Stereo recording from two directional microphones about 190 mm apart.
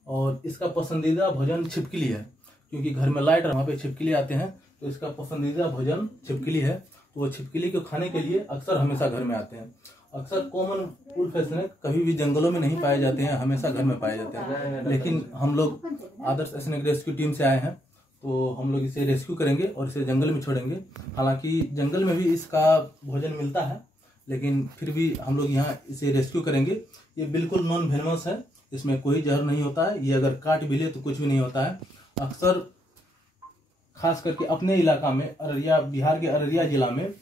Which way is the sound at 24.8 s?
15° left (ahead or behind).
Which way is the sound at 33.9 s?
20° left (ahead or behind).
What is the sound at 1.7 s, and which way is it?
A man's voice, centre (ahead or behind).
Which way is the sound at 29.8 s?
15° left (ahead or behind).